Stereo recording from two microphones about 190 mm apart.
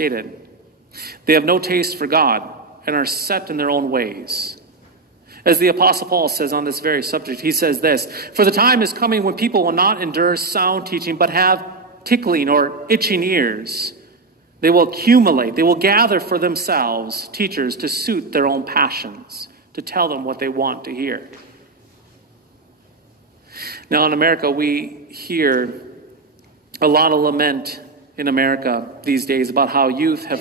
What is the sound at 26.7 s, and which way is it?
Speech, 55° right (ahead or behind).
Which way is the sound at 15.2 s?
50° right (ahead or behind).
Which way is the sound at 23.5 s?
55° right (ahead or behind).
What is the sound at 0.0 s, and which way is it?
A man's voice, 50° right (ahead or behind).